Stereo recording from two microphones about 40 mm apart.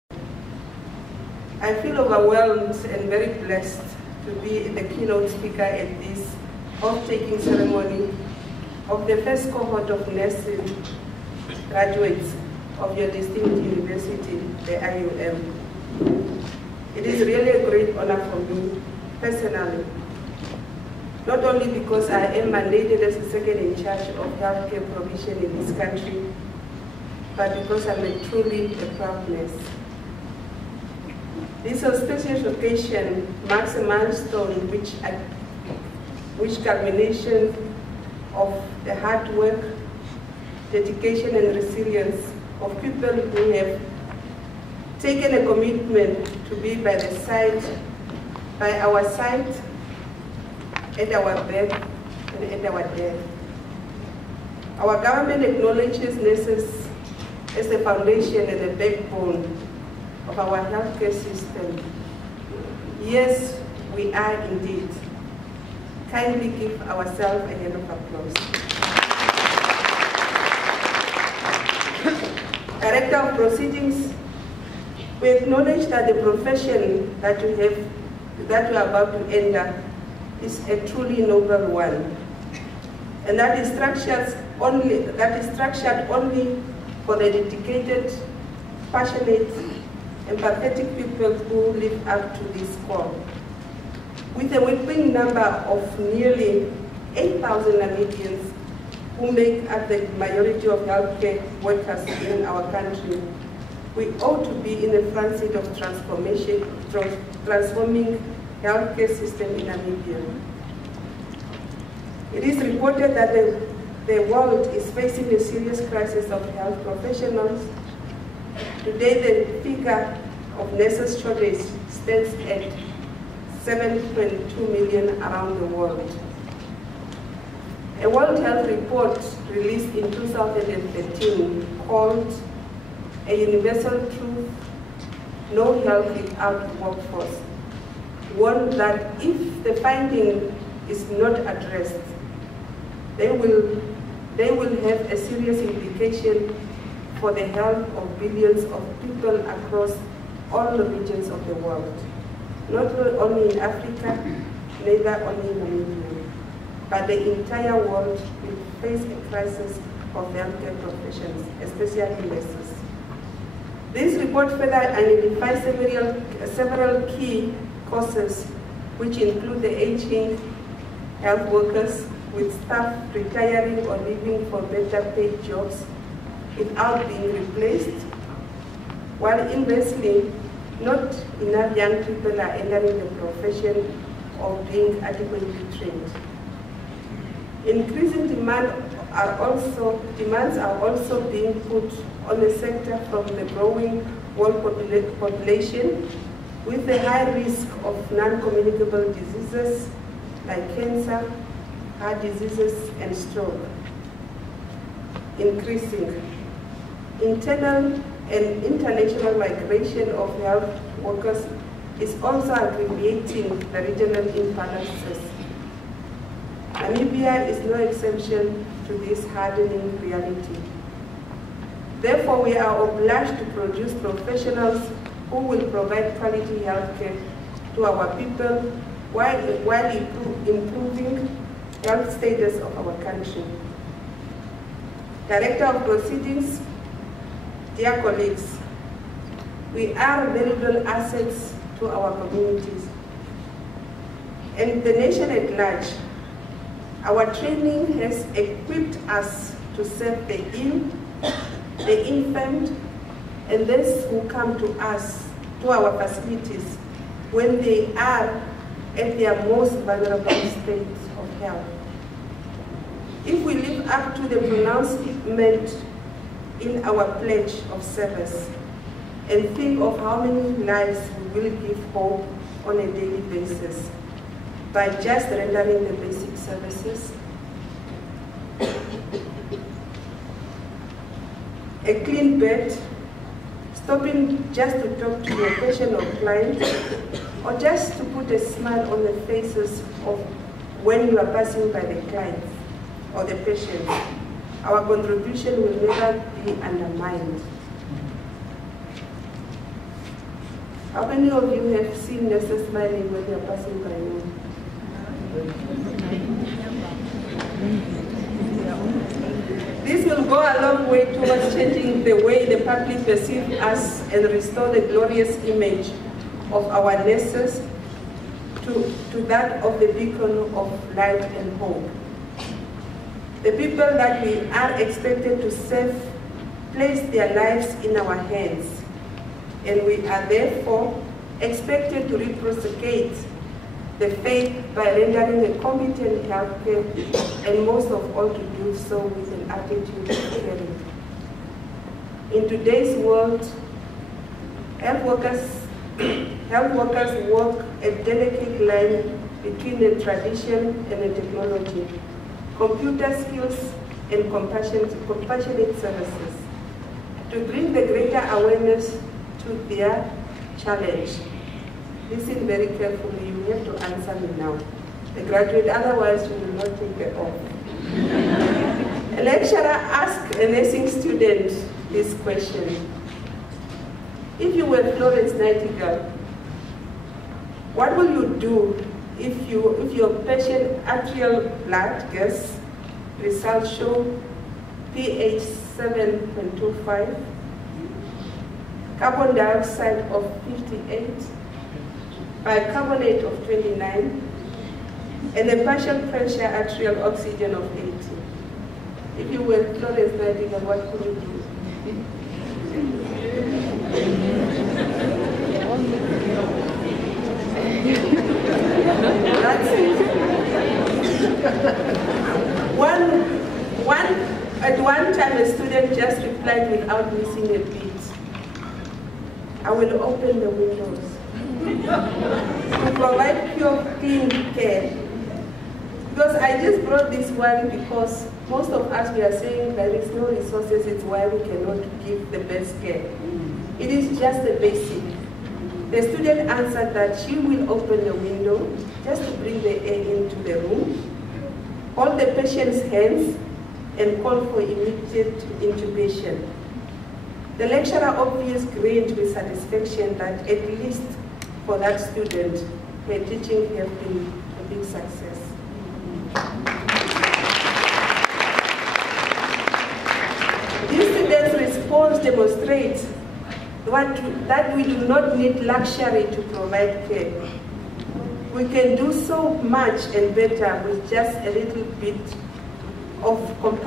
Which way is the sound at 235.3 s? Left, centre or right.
Centre.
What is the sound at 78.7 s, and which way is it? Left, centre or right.
A woman's voice, right.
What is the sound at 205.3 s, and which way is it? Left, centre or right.
A woman's voice, right.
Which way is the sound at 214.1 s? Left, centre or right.
Centre.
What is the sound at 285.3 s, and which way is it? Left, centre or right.
A man's voice, centre.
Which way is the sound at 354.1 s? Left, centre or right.
Right.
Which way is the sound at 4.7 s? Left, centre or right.
Right.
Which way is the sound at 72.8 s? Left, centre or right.
Centre.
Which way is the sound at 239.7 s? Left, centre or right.
Right.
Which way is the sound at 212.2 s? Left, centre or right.
Right.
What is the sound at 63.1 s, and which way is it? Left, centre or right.
A woman's voice, centre.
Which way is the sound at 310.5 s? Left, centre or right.
Centre.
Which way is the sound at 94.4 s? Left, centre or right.
Right.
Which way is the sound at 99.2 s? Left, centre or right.
Centre.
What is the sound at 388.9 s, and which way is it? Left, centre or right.
A man's voice, right.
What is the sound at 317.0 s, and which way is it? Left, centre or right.
Speech, right.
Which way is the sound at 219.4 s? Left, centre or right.
Right.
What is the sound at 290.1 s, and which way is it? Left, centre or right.
A woman's voice, right.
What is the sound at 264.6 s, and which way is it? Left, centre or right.
A woman's voice, right.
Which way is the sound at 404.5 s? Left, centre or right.
Centre.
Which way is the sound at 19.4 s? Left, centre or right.
Right.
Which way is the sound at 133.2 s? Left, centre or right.
Centre.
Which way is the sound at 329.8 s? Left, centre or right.
Centre.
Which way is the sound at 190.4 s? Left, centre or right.
Right.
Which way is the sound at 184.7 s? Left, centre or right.
Centre.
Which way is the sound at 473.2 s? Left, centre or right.
Centre.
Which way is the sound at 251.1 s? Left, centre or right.
Right.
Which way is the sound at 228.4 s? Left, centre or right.
Right.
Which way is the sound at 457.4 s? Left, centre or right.
Centre.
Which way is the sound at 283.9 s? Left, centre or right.
Right.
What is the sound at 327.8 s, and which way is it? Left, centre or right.
A man's voice, centre.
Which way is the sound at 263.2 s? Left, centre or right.
Right.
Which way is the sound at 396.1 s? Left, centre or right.
Centre.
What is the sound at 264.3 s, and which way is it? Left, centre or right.
Speech, centre.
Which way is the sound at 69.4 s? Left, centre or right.
Centre.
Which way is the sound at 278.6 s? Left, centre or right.
Centre.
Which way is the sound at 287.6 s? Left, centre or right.
Right.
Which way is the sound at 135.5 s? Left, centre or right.
Right.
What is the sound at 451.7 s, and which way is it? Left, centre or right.
A woman's voice, right.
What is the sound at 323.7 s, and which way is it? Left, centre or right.
A man's voice, right.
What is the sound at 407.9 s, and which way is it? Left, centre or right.
Chatter, centre.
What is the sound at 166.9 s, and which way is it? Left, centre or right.
A woman's voice, centre.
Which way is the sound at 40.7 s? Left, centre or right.
Right.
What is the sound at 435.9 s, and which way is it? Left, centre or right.
A woman's voice, right.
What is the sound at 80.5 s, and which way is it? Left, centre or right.
A woman's voice, right.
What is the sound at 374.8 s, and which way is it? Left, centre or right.
A woman's voice, centre.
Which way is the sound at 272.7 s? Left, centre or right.
Right.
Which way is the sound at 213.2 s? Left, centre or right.
Right.